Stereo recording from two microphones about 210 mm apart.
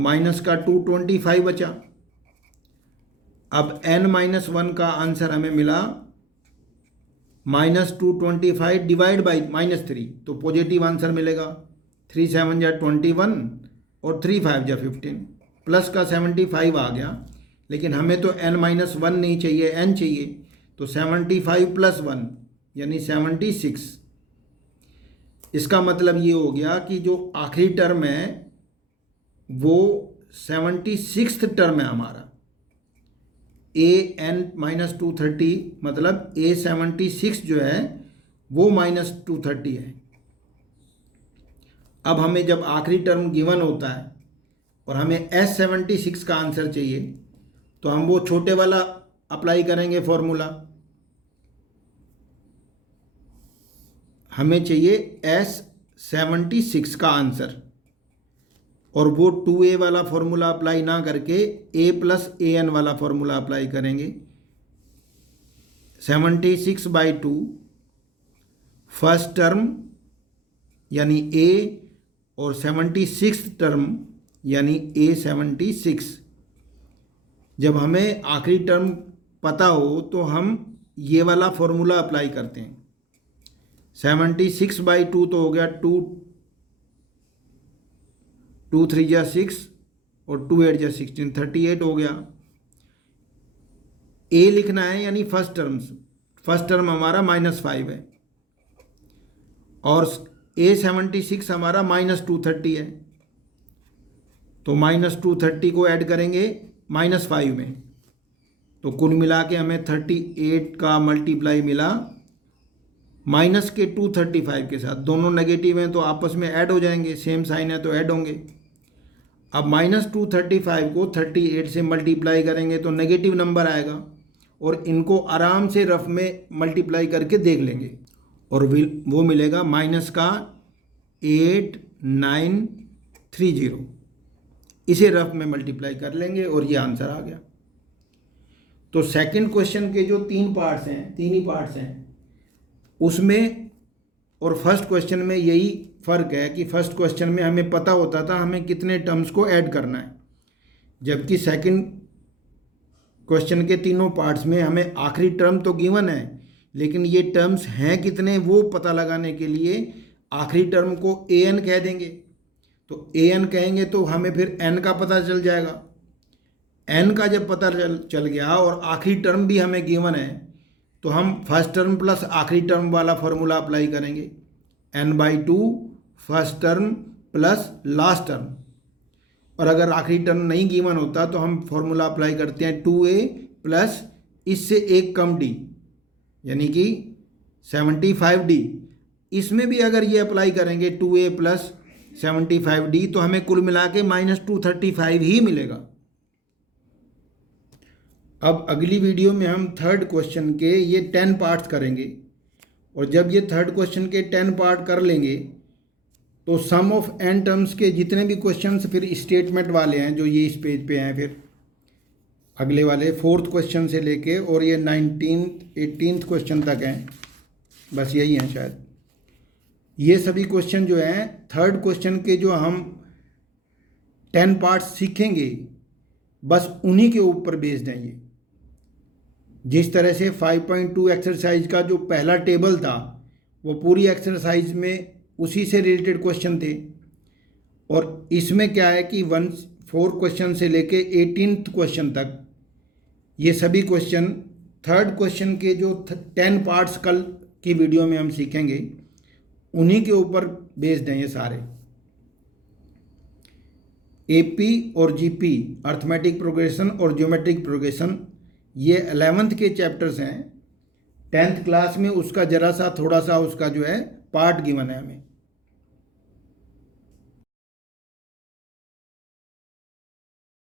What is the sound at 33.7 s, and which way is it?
Speech, 55° right (ahead or behind).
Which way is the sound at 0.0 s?
55° right (ahead or behind).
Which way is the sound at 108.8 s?
55° right (ahead or behind).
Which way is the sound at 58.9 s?
55° right (ahead or behind).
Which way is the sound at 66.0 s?
55° right (ahead or behind).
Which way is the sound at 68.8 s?
55° right (ahead or behind).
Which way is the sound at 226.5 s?
45° right (ahead or behind).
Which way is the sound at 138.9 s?
50° right (ahead or behind).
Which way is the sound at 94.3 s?
55° right (ahead or behind).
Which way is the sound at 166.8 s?
55° right (ahead or behind).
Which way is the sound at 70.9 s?
55° right (ahead or behind).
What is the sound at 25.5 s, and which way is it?
Speech, 55° right (ahead or behind).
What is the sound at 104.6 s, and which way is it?
Speech, 55° right (ahead or behind).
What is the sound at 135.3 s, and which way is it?
A man's voice, 50° right (ahead or behind).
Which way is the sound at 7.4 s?
55° right (ahead or behind).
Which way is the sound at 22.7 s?
55° right (ahead or behind).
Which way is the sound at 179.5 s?
55° right (ahead or behind).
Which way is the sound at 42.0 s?
55° right (ahead or behind).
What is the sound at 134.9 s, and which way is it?
Speech, 55° right (ahead or behind).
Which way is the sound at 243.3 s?
50° right (ahead or behind).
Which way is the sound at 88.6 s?
60° right (ahead or behind).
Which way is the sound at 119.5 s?
55° right (ahead or behind).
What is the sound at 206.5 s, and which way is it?
Speech, 50° right (ahead or behind).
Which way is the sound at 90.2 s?
60° right (ahead or behind).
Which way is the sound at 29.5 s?
55° right (ahead or behind).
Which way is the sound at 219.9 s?
45° right (ahead or behind).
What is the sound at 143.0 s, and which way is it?
A man's voice, 50° right (ahead or behind).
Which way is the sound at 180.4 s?
55° right (ahead or behind).